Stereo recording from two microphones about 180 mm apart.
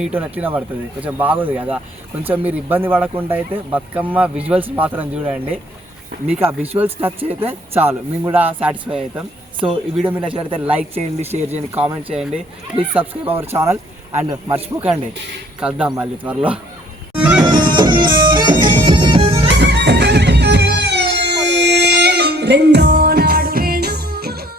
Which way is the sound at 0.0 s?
10° right (ahead or behind).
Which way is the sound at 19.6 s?
70° right (ahead or behind).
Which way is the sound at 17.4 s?
25° right (ahead or behind).